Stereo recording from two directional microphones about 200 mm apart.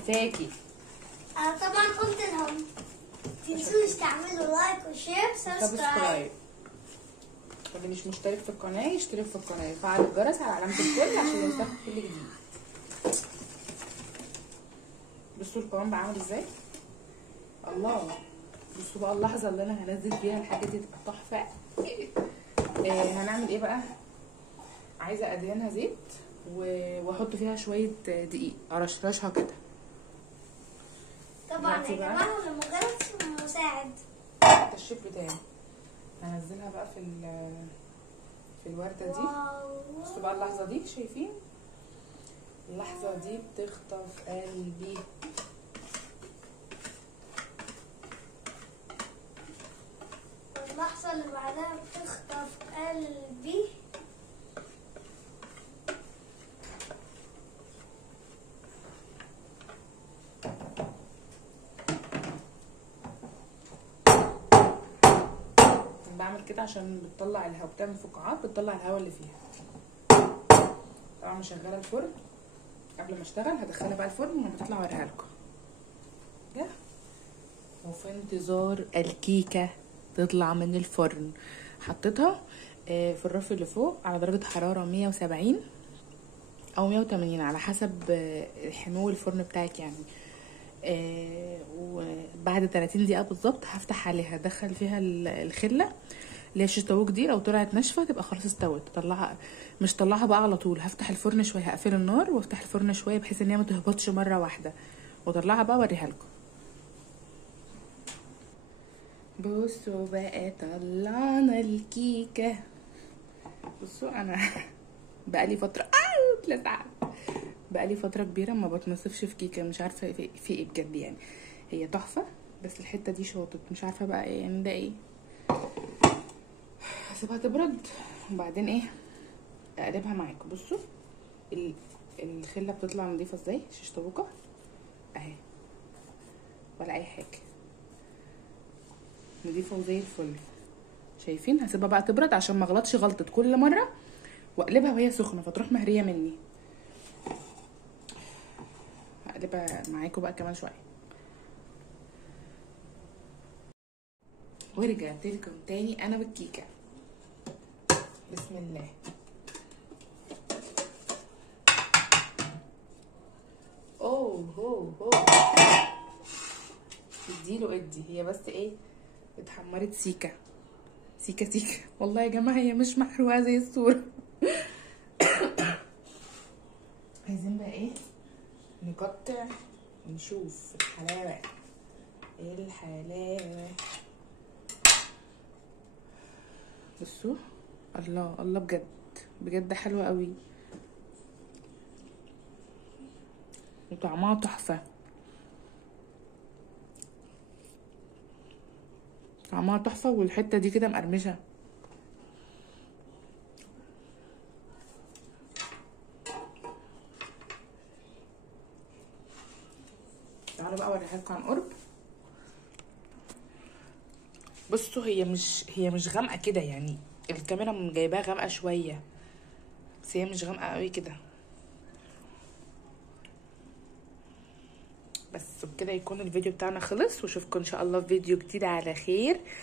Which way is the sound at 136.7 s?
45° right (ahead or behind).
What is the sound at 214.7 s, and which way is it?
Speech, centre (ahead or behind).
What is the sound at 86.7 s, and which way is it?
Speech, 35° right (ahead or behind).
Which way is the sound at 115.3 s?
45° right (ahead or behind).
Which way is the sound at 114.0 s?
45° right (ahead or behind).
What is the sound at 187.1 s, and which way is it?
Speech, 45° right (ahead or behind).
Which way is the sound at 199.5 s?
45° right (ahead or behind).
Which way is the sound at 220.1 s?
Centre (ahead or behind).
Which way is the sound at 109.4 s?
55° right (ahead or behind).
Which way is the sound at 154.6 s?
30° right (ahead or behind).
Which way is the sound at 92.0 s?
40° right (ahead or behind).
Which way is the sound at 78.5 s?
30° right (ahead or behind).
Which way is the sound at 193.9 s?
40° right (ahead or behind).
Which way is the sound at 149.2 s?
45° right (ahead or behind).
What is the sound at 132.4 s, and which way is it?
Speech, 35° right (ahead or behind).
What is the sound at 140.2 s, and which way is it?
Speech, 45° right (ahead or behind).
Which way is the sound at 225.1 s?
10° left (ahead or behind).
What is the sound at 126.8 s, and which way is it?
Speech, 35° right (ahead or behind).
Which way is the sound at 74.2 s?
50° right (ahead or behind).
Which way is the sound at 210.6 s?
55° right (ahead or behind).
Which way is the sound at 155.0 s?
55° right (ahead or behind).